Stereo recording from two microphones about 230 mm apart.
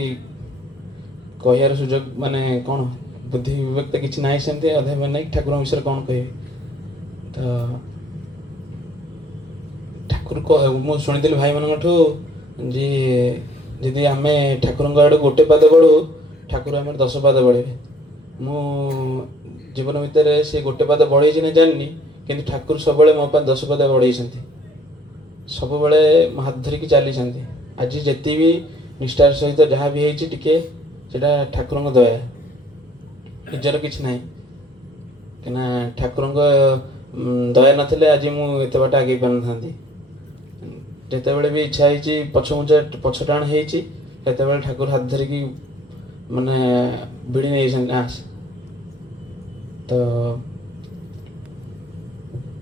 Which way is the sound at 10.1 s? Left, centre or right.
Right.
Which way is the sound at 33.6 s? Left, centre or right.
Right.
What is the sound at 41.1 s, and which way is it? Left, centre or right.
Speech, right.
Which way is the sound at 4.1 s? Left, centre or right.
Right.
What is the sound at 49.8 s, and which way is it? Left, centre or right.
Speech, right.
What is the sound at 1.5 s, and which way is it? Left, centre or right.
Speech, right.